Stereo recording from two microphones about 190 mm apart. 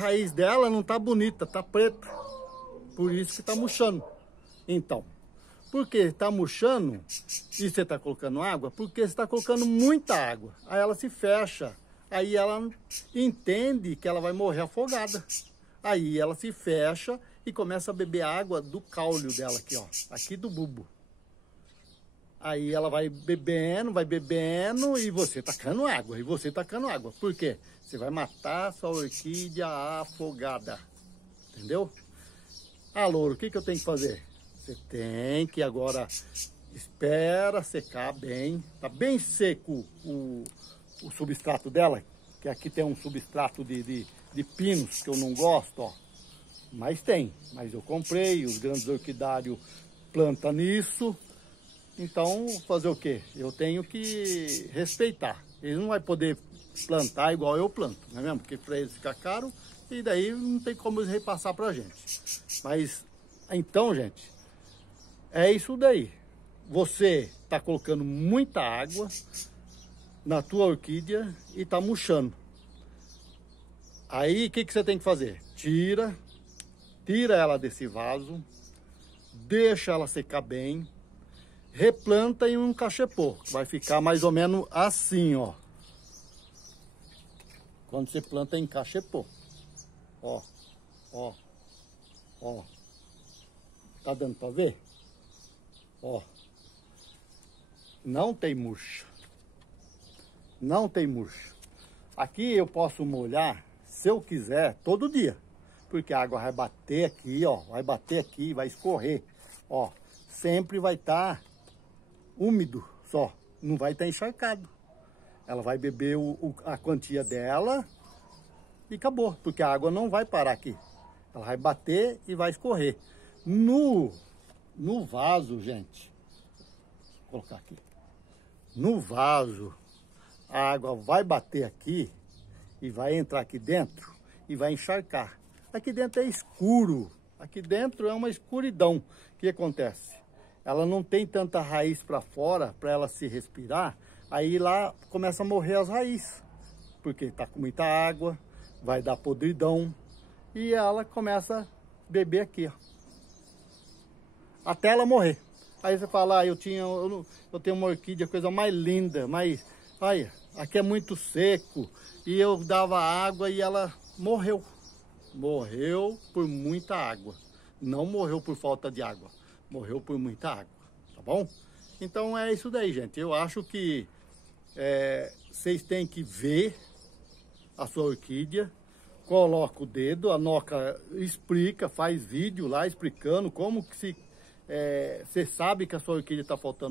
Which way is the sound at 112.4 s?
15° right (ahead or behind).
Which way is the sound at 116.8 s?
10° right (ahead or behind).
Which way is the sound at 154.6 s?
10° right (ahead or behind).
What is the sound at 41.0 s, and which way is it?
Speech, 5° right (ahead or behind).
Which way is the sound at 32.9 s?
5° left (ahead or behind).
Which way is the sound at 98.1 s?
Centre (ahead or behind).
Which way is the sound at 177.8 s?
Centre (ahead or behind).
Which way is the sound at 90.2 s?
20° left (ahead or behind).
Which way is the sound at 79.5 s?
5° right (ahead or behind).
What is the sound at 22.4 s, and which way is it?
A man's voice, 5° left (ahead or behind).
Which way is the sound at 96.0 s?
30° left (ahead or behind).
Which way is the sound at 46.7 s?
10° right (ahead or behind).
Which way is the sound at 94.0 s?
30° left (ahead or behind).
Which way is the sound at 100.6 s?
15° right (ahead or behind).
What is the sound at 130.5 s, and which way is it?
Speech, 10° right (ahead or behind).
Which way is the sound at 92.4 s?
25° left (ahead or behind).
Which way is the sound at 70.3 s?
5° right (ahead or behind).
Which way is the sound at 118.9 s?
10° right (ahead or behind).